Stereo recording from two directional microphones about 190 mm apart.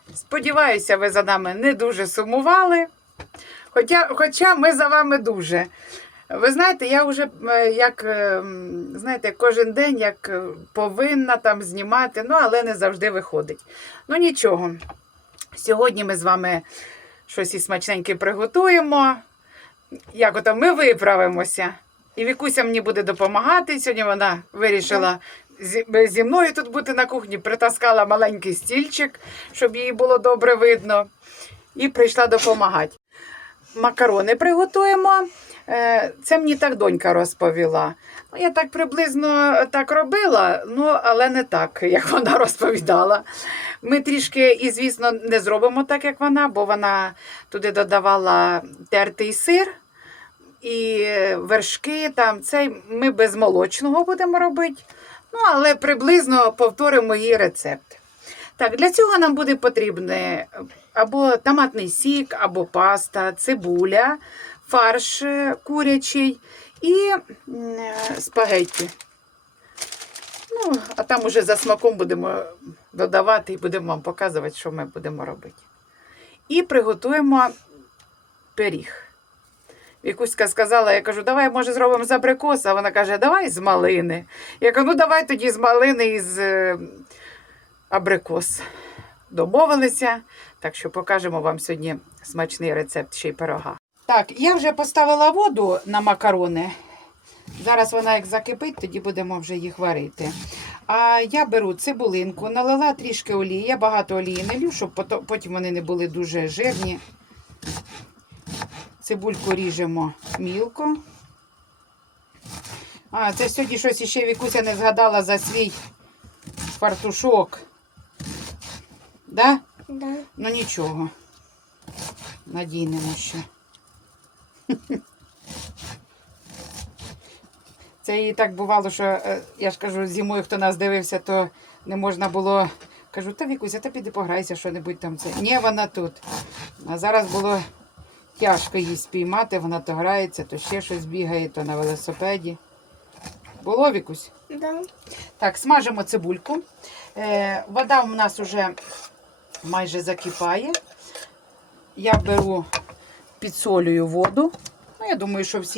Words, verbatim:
Сподіваюся, ви за нами не дуже сумували. Хоча, хоча ми за вами дуже. Ви знаєте, я вже, як, знаєте, кожен день як повинна там знімати, ну, але не завжди виходить. Ну, нічого. Сьогодні ми з вами щось і смачненьке приготуємо. Як ото ми виправимося. І Вікуся мені буде допомагати. Сьогодні вона вирішила зі, зі мною тут бути на кухні. Притаскала маленький стільчик, щоб їй було добре видно. І прийшла допомагати. Макарони приготуємо. Це мені так донька розповіла. Я так приблизно так робила, ну, але не так, як вона розповідала. Ми трішки, і звісно, не зробимо так, як вона, бо вона туди додавала тертий сир і вершки. Там, цей, ми без молочного будемо робити, ну, але приблизно повторимо її рецепт. Так, для цього нам буде потрібне або томатний сік, або паста, цибуля, фарш курячий і спагетті. Ну, а там уже за смаком будемо додавати і будемо вам показувати, що ми будемо робити. І приготуємо пиріг. Вікуська сказала, я кажу, давай, може, зробимо з абрикоса. А вона каже, давай з малини. Я кажу, ну, давай тоді з малини і з абрикос. Домовилися, так що покажемо вам сьогодні смачний рецепт ще й пирога. Так, я вже поставила воду на макарони. Зараз вона як закипить, тоді будемо вже їх варити. А я беру цибулинку, налила трішки олії. Я багато олії не лью, щоб потім вони не були дуже жирні. Цибульку ріжемо мілко. А, це сьогодні щось іще Вікуся не згадала за свій фартушок. Да? Да. Ну нічого. Надійнемо ще. Це і так бувало, що, я ж кажу, зимою, хто нас дивився, то не можна було, кажу, та Вікуся, та піди пограйся, що-небудь там це. Ні, вона тут. А зараз було тяжко її спіймати, вона то грається, то ще щось бігає, то на велосипеді. Було, Вікусь? Да. Так, смажимо цибульку. Е, вода у нас вже майже закипає. Я беру, підсолюю воду. Ну, я думаю, що всі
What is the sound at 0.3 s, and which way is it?
Speech, 5° right (ahead or behind).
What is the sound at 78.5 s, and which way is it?
Speech, 5° right (ahead or behind).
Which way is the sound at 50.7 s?
10° right (ahead or behind).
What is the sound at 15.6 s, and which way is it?
Speech, 15° right (ahead or behind).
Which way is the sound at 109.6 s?
20° left (ahead or behind).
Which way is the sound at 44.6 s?
15° right (ahead or behind).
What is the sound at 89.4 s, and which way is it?
A woman's voice, 5° right (ahead or behind).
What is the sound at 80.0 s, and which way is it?
Speech, 5° right (ahead or behind).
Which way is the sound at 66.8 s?
15° right (ahead or behind).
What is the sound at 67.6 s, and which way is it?
Speech, 5° right (ahead or behind).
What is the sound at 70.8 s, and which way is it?
Speech, 15° right (ahead or behind).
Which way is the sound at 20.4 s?
Centre (ahead or behind).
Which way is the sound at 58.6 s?
15° right (ahead or behind).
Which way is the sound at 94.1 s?
20° left (ahead or behind).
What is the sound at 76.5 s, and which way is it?
Speech, 5° right (ahead or behind).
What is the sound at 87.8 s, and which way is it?
Speech, 5° right (ahead or behind).